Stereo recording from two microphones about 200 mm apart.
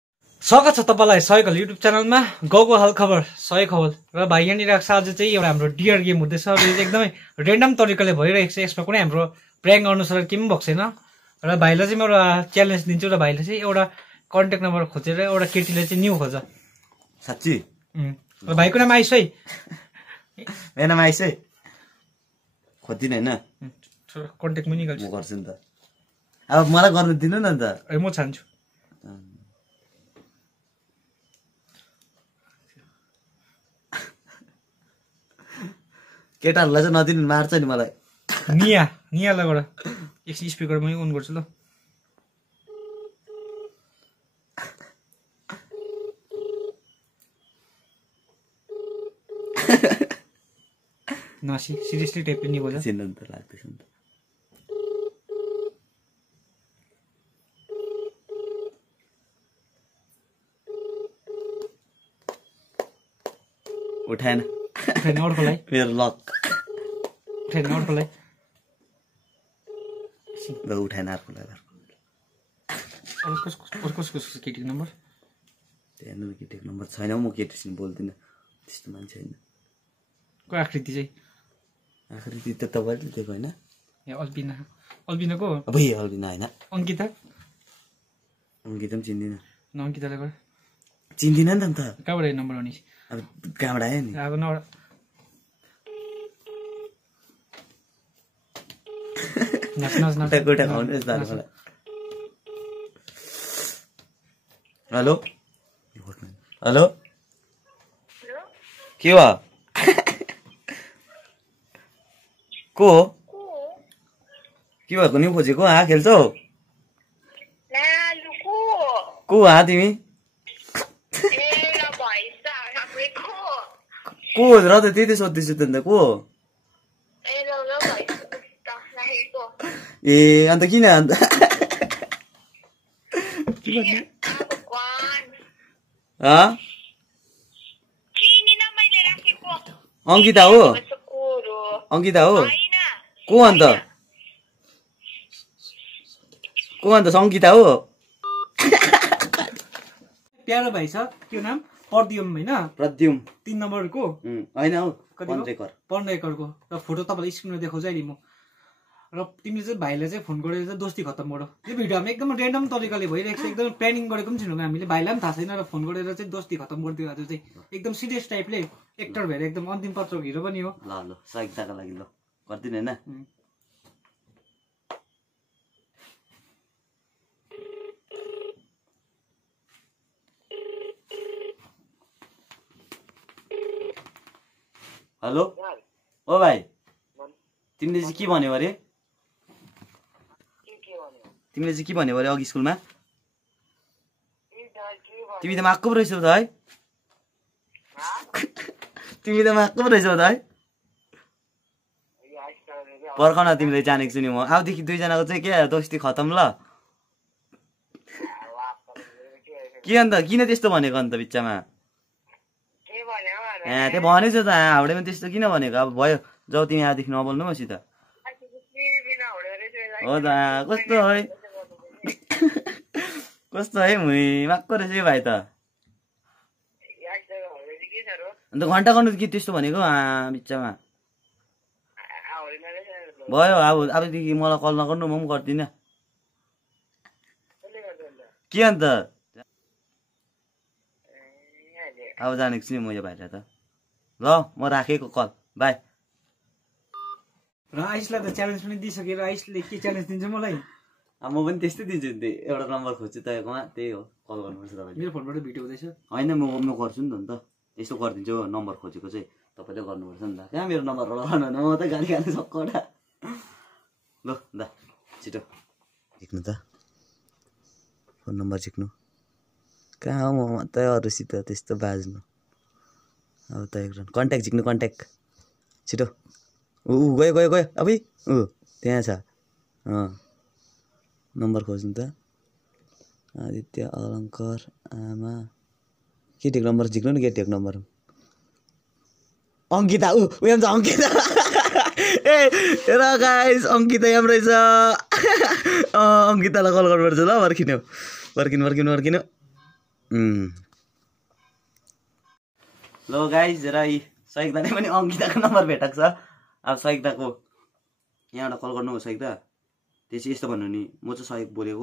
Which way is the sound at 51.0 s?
10° left (ahead or behind).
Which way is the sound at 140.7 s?
25° left (ahead or behind).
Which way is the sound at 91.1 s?
15° left (ahead or behind).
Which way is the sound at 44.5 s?
15° left (ahead or behind).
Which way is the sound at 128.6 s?
15° left (ahead or behind).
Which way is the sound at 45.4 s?
15° left (ahead or behind).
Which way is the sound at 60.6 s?
15° left (ahead or behind).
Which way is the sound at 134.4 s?
5° left (ahead or behind).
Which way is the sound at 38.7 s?
Centre (ahead or behind).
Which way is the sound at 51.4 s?
10° right (ahead or behind).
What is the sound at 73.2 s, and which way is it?
Speech, 5° right (ahead or behind).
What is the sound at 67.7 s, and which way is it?
Speech, 10° right (ahead or behind).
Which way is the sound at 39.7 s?
20° left (ahead or behind).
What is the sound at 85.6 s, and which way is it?
Speech, 30° left (ahead or behind).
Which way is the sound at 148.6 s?
Centre (ahead or behind).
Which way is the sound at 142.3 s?
25° left (ahead or behind).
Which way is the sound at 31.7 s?
Centre (ahead or behind).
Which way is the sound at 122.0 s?
30° left (ahead or behind).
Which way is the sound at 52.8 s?
10° left (ahead or behind).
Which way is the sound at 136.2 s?
Centre (ahead or behind).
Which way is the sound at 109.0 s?
5° right (ahead or behind).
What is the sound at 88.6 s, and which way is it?
Speech, 10° left (ahead or behind).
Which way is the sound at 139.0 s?
25° left (ahead or behind).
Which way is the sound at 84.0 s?
5° right (ahead or behind).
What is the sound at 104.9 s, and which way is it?
Speech, 15° left (ahead or behind).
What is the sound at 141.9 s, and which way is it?
Speech, centre (ahead or behind).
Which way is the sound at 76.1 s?
10° left (ahead or behind).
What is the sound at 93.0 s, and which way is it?
Speech, 10° left (ahead or behind).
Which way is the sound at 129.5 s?
10° left (ahead or behind).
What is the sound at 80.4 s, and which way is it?
Speech, 5° right (ahead or behind).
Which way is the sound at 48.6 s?
15° left (ahead or behind).